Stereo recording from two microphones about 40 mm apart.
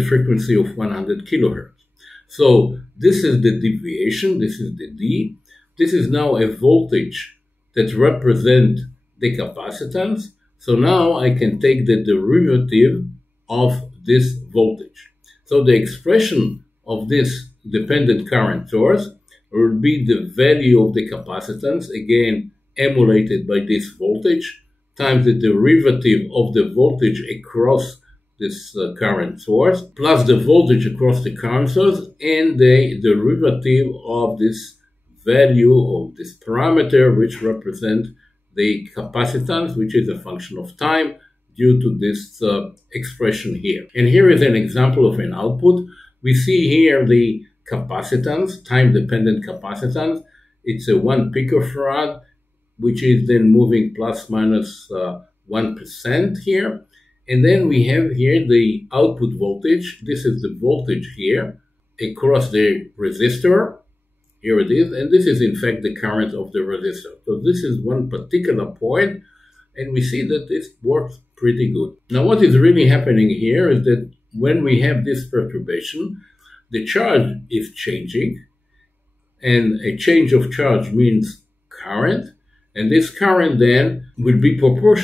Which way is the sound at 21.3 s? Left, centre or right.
Centre.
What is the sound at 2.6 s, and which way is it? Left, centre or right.
Speech, centre.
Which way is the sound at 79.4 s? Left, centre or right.
Centre.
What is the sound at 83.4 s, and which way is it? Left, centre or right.
Speech, centre.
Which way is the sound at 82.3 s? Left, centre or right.
Centre.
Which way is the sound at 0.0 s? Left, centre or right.
Centre.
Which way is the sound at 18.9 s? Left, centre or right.
Centre.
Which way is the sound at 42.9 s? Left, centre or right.
Centre.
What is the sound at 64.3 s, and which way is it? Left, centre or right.
Speech, centre.